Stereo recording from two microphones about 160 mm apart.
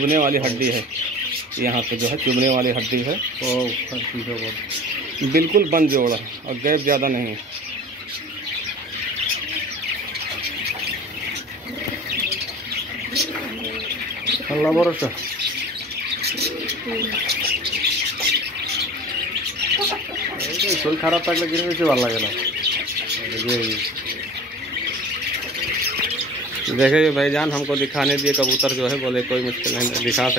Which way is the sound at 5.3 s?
65° right (ahead or behind).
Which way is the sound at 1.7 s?
45° right (ahead or behind).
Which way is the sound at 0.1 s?
60° right (ahead or behind).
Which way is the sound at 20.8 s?
5° right (ahead or behind).